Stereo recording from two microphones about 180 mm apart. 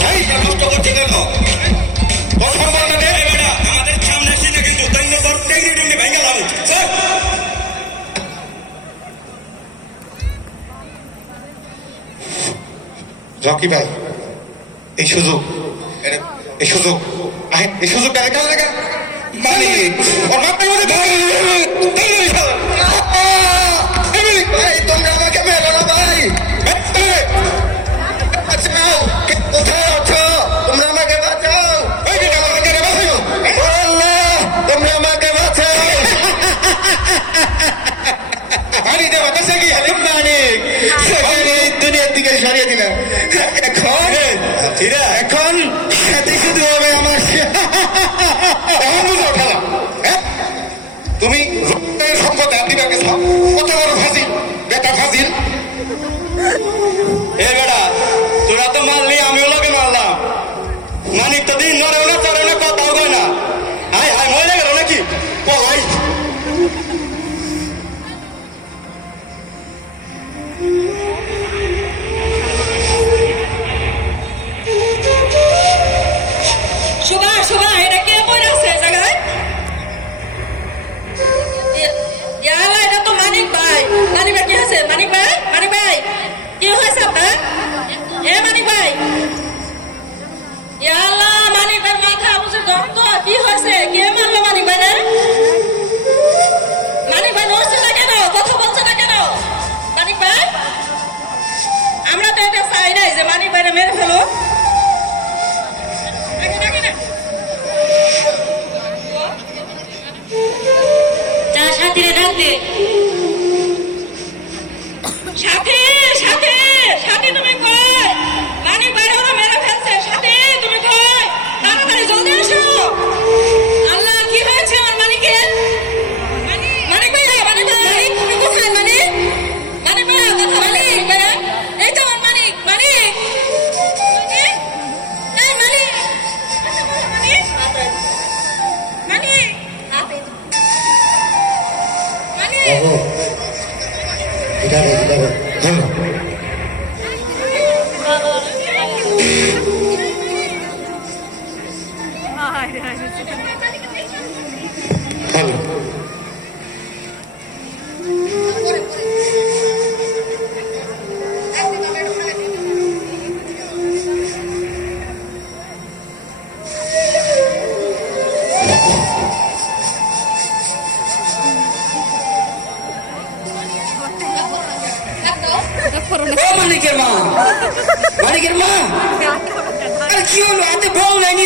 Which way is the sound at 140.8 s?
45° right (ahead or behind).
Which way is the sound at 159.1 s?
45° right (ahead or behind).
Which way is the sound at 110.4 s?
40° right (ahead or behind).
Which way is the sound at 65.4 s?
50° right (ahead or behind).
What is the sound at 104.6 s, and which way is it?
Music, 50° right (ahead or behind).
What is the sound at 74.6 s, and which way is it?
Music, 35° right (ahead or behind).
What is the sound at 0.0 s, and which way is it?
Music, 45° right (ahead or behind).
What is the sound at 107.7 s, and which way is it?
Music, 90° right.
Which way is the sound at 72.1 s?
45° right (ahead or behind).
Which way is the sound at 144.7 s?
45° right (ahead or behind).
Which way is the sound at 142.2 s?
45° right (ahead or behind).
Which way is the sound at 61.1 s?
50° right (ahead or behind).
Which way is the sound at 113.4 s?
45° right (ahead or behind).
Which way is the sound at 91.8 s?
50° right (ahead or behind).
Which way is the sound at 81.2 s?
55° right (ahead or behind).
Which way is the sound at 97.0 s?
50° right (ahead or behind).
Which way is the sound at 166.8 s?
45° right (ahead or behind).